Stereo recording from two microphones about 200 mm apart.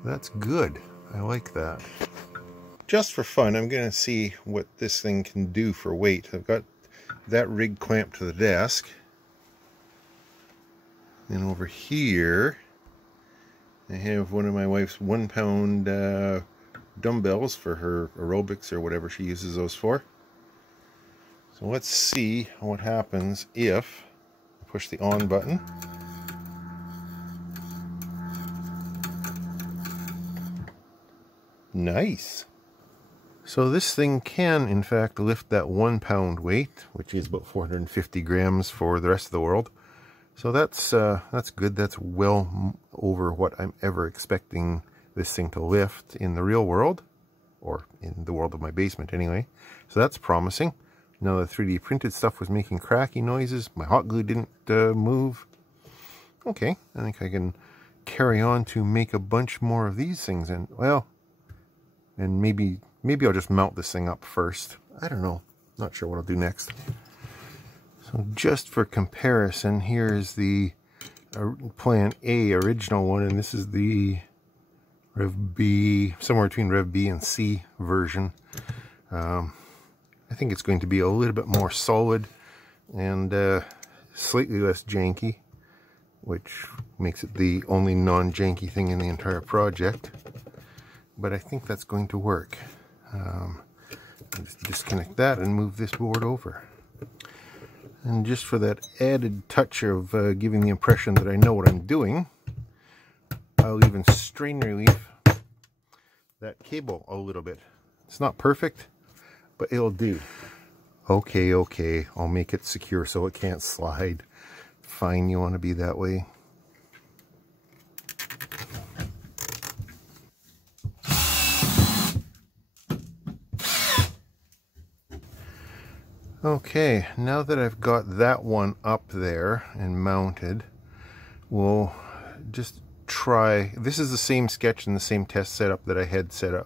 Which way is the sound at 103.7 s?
10° left (ahead or behind).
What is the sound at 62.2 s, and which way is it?
Speech, 15° right (ahead or behind).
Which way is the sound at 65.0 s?
15° right (ahead or behind).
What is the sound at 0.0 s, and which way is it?
Speech, centre (ahead or behind).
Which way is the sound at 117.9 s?
5° left (ahead or behind).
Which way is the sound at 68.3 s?
Centre (ahead or behind).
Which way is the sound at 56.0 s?
Centre (ahead or behind).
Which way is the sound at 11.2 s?
Centre (ahead or behind).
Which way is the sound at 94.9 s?
Centre (ahead or behind).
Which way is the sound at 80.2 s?
5° left (ahead or behind).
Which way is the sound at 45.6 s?
10° right (ahead or behind).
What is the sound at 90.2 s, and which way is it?
Patter, 15° left (ahead or behind).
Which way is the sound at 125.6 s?
Centre (ahead or behind).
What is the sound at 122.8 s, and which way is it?
Drill, 10° left (ahead or behind).